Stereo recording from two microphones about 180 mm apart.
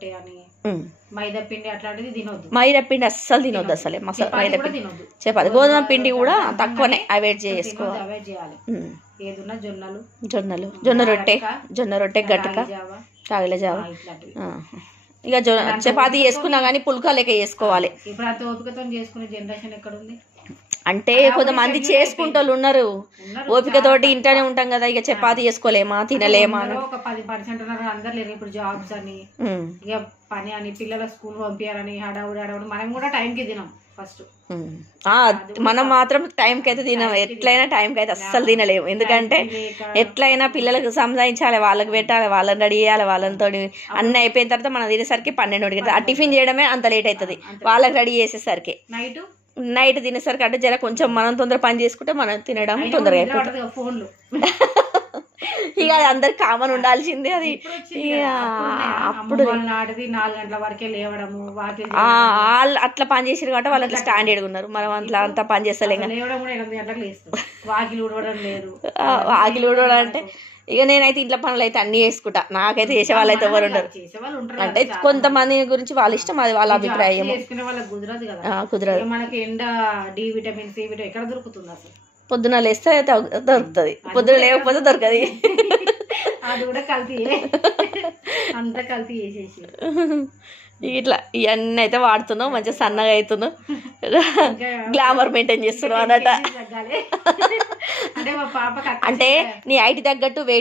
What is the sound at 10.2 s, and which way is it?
A woman's voice, 15° right (ahead or behind).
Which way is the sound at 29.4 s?
15° right (ahead or behind).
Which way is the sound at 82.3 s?
20° right (ahead or behind).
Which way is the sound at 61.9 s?
10° right (ahead or behind).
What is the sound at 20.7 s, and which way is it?
A woman's voice, 10° right (ahead or behind).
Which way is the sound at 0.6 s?
10° right (ahead or behind).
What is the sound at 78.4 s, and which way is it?
A woman's voice, 20° right (ahead or behind).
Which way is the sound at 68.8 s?
10° right (ahead or behind).